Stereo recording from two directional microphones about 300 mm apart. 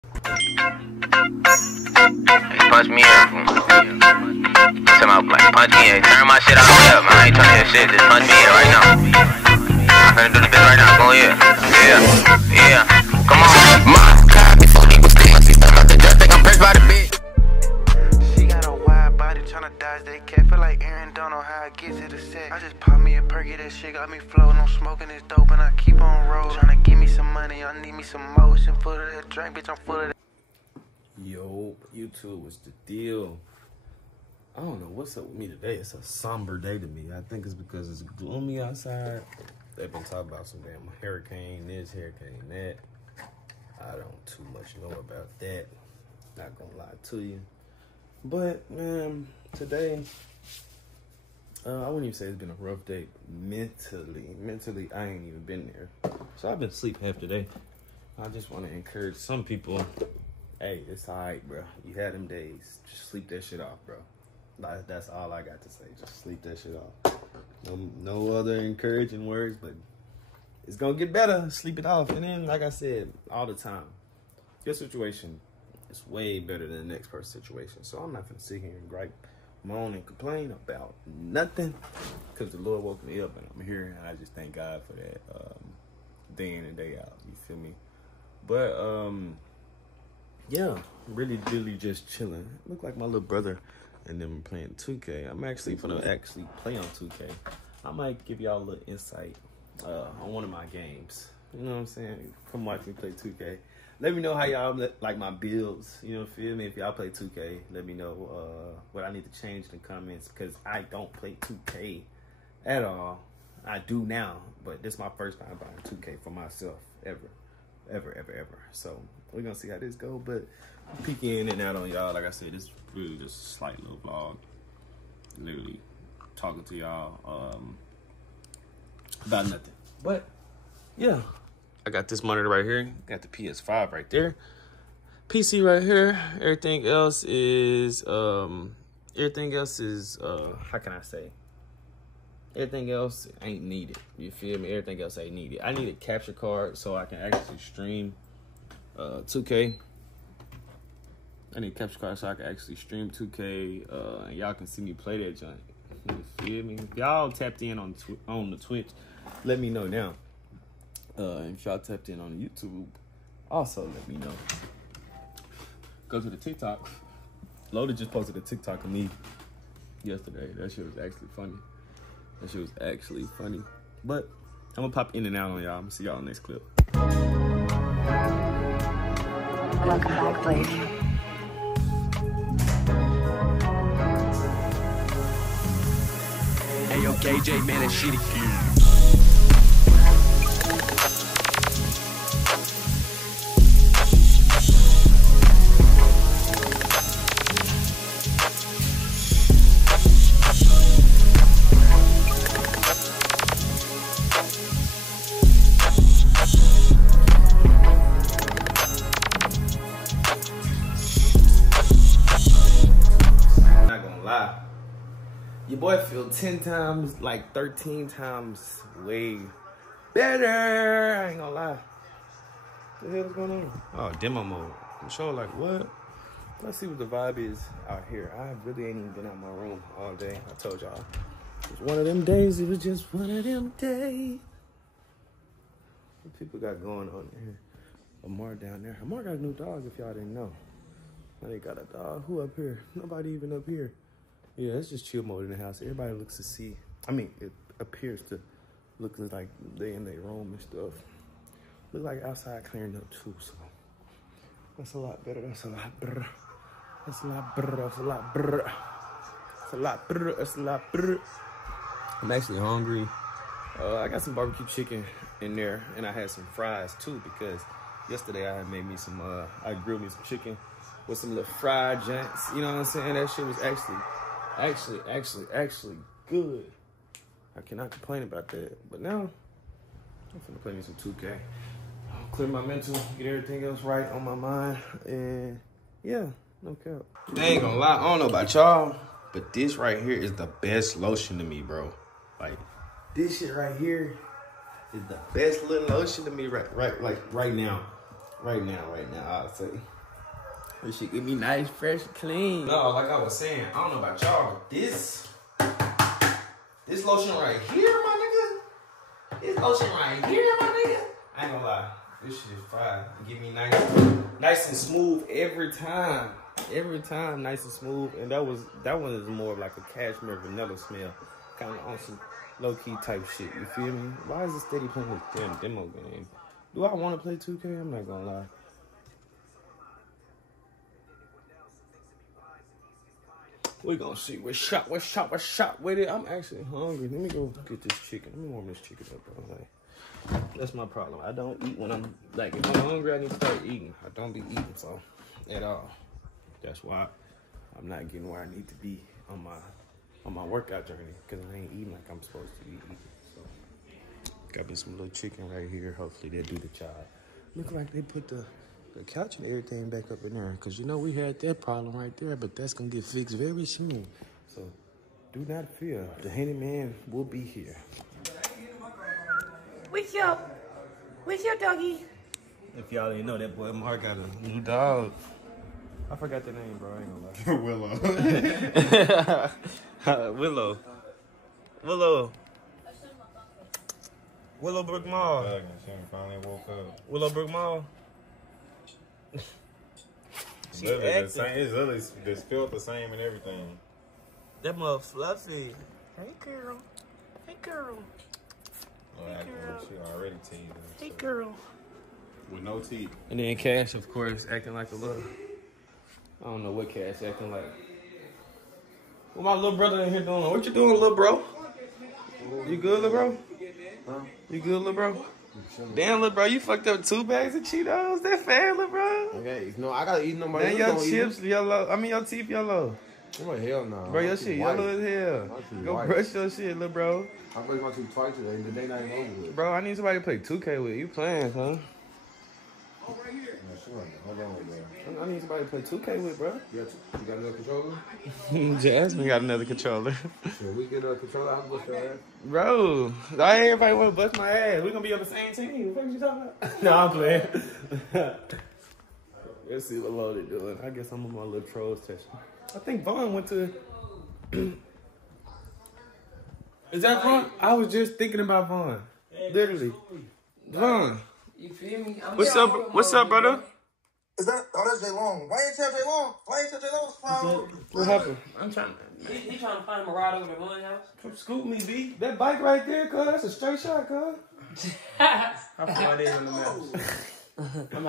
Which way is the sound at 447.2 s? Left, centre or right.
Centre.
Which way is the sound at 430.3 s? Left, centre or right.
Centre.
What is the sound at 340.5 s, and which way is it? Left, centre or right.
Speech, centre.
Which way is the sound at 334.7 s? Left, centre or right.
Centre.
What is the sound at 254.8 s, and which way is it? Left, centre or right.
Speech, centre.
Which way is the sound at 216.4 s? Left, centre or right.
Centre.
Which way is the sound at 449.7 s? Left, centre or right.
Centre.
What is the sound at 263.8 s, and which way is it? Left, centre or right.
Speech, centre.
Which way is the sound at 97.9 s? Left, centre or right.
Centre.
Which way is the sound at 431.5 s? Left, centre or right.
Left.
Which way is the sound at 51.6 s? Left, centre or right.
Centre.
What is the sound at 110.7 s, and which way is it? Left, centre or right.
Speech, centre.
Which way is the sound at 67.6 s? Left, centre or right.
Left.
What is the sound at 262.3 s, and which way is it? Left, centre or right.
Speech, centre.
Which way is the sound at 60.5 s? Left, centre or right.
Centre.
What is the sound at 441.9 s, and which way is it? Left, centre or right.
A man's voice, centre.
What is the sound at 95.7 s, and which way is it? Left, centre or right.
Speech, centre.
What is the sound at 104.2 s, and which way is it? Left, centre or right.
Speech, centre.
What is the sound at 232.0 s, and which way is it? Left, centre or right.
Speech, centre.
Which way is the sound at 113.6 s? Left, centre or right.
Centre.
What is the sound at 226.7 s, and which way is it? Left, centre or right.
Speech, centre.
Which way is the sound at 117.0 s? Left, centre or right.
Centre.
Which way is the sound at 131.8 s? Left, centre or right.
Centre.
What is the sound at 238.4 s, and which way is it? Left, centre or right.
Speech, centre.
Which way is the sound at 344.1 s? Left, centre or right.
Centre.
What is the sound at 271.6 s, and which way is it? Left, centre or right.
Speech, centre.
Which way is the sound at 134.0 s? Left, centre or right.
Centre.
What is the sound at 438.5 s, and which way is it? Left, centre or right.
Speech, right.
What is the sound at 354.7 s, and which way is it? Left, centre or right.
Speech, centre.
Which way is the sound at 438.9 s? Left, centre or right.
Centre.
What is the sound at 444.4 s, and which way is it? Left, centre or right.
Speech, centre.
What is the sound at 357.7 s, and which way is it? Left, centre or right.
Speech, right.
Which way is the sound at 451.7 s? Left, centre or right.
Centre.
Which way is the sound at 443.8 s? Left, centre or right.
Left.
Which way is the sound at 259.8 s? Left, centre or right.
Centre.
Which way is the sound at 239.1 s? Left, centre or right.
Centre.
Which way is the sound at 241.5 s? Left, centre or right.
Centre.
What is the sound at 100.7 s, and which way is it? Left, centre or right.
Speech, centre.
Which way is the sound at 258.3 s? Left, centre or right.
Centre.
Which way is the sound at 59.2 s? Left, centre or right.
Left.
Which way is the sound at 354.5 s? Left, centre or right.
Right.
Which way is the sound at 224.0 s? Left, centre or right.
Centre.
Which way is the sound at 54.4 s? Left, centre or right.
Centre.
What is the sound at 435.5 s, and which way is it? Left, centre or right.
Speech, centre.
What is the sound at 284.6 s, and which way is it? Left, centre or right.
Speech, centre.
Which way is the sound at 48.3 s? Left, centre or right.
Centre.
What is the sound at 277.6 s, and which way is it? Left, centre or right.
Speech, centre.